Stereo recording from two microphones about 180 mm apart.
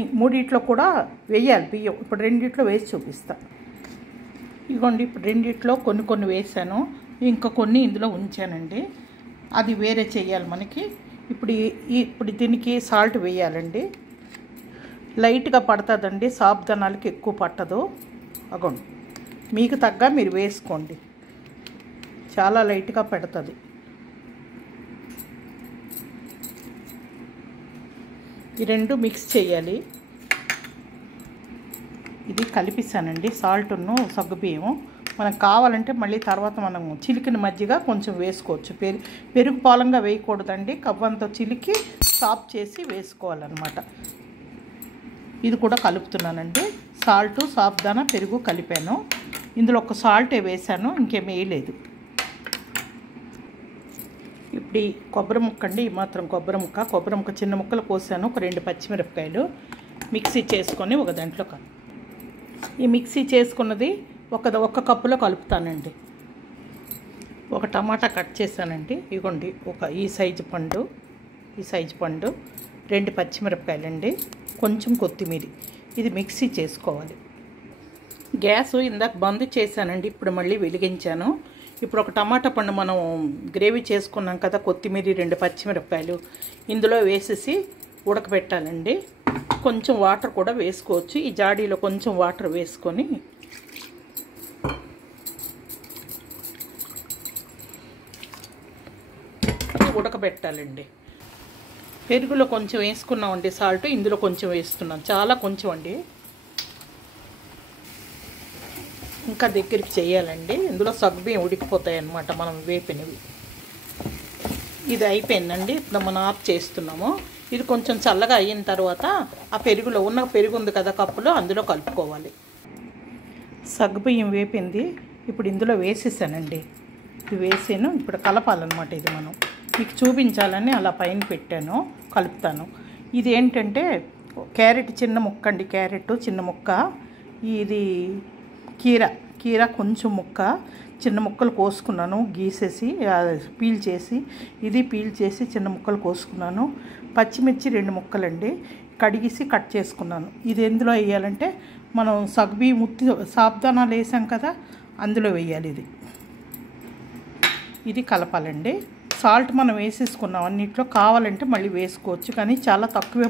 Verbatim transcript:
మూడిట్లో కూడా వేయాలి బియ్యం. ఇప్పుడు రెండిట్లో వేసి చూపిస్తాను. ఇదిగోండి, ఇప్పుడు రెండిట్లో కొన్ని కొన్ని వేసాను, ఇంకా కొన్ని ఇందులో ఉంచానండి. అది వేరే చేయాలి మనకి. ఇప్పుడు ఈ ఇప్పుడు దీనికి సాల్ట్ వేయాలండి. లైట్గా పడుతుందండి, సాబుదానాలకి ఎక్కువ పట్టదు. అగోండి, మీకు తగ్గ మీరు వేసుకోండి. చాలా లైట్గా పెడుతుంది. ఈ రెండు మిక్స్ చేయాలి. ఇది కలిపిస్తానండి, సాల్ట్ను సగ్గుబియ్యం. మనకు కావాలంటే మళ్ళీ తర్వాత మనం చిలికిన మజ్జిగ కొంచెం వేసుకోవచ్చు. పెరు పెరుగు పాలంగా వేయకూడదండి, కవ్వంతో చిలికి సాప్ చేసి వేసుకోవాలన్నమాట. ఇది కూడా కలుపుతున్నానండి. సాల్టు, సాబుదానా, పెరుగు కలిపాను. ఇందులో ఒక సాల్టే వేసాను, ఇంకేం వేయలేదు. ఇప్పుడు ఈ కొబ్బరి ముక్క అండి, ఈ మాత్రం కొబ్బరి ముక్క కొబ్బరి ముక్క చిన్న ముక్కలు కోసాను. ఒక రెండు పచ్చిమిరపకాయలు మిక్సీ చేసుకొని ఒక దాంట్లో కలు ఈ మిక్సీ చేసుకున్నది ఒక ఒక్క కప్పులో కలుపుతానండి. ఒక టమాటా కట్ చేశానండి. ఇదిగోండి, ఒక ఈ సైజు పండు ఈ సైజు పండు రెండు పచ్చిమిరపకాయలండి, కొంచెం కొత్తిమీర. ఇది మిక్సీ చేసుకోవాలి. గ్యాస్ ఇందాక బంద్ చేశానండి, ఇప్పుడు మళ్ళీ వెలిగించాను. ఇప్పుడు ఒక టమాటా పండు మనం గ్రేవీ చేసుకున్నాం కదా, కొత్తిమీర, రెండు పచ్చిమిరపకాయలు ఇందులో వేసేసి ఉడకబెట్టాలండి. కొంచెం వాటర్ కూడా వేసుకోవచ్చు. ఈ జాడీలో కొంచెం వాటర్ వేసుకొని ఉడకబెట్టాలండి. పెరుగులో కొంచెం వేసుకున్నామండి సాల్ట్, ఇందులో కొంచెం వేస్తున్నాం, చాలా కొంచెం అండి. ఇంకా దగ్గరికి చేయాలండి. ఇందులో సగ్గుబియ్యం ఉడికిపోతాయి అన్నమాట మనం వేపినవి. ఇది అయిపోయిందండి, ఇప్పుడు మనం ఆఫ్ చేస్తున్నాము. ఇది కొంచెం చల్లగా అయిన తర్వాత ఆ పెరుగులో ఉన్న పెరుగు ఉంది కదా కప్పులో, అందులో కలుపుకోవాలి. సగ్గుబియ్యం వేపింది ఇప్పుడు ఇందులో వేసేసానండి. ఇది వేసాను, ఇప్పుడు కలపాలన్నమాట. ఇది మనం మీకు చూపించాలని అలా పైన పెట్టాను, కలుపుతాను. ఇది ఏంటంటే క్యారెట్ చిన్న ముక్క అండి, క్యారెట్ చిన్న ముక్క. ఇది కీర కీర కొంచెం ముక్క చిన్న ముక్కలు కోసుకున్నాను, గీసేసి పీల్ చేసి, ఇది పీల్ చేసి చిన్న ముక్కలు కోసుకున్నాను. పచ్చిమిర్చి రెండు ముక్కలండి కడిగేసి కట్ చేసుకున్నాను. ఇది ఎందులో వేయాలంటే మనం సగ్గుబియ్యం ముత్తి సాబుదానాలు వేసాం కదా, అందులో వేయాలి. ఇది ఇది కలపాలండి. సాల్ట్ మనం వేసేసుకున్నాం అన్నిట్లో, కావాలంటే మళ్ళీ వేసుకోవచ్చు, కానీ చాలా తక్కువే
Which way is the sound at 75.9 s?
10° right (ahead or behind).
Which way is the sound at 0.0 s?
10° right (ahead or behind).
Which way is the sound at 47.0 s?
10° right (ahead or behind).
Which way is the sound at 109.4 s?
5° right (ahead or behind).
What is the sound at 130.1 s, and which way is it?
A woman's voice, 10° right (ahead or behind).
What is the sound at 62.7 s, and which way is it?
A woman's voice, 10° right (ahead or behind).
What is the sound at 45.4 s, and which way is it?
A woman's voice, 10° right (ahead or behind).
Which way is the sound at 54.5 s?
10° right (ahead or behind).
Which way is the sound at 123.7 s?
Centre (ahead or behind).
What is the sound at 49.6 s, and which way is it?
A woman's voice, centre (ahead or behind).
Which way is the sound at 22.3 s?
10° right (ahead or behind).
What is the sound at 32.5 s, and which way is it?
A woman's voice, 5° right (ahead or behind).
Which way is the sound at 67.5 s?
5° right (ahead or behind).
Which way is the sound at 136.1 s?
Centre (ahead or behind).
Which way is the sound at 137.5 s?
35° right (ahead or behind).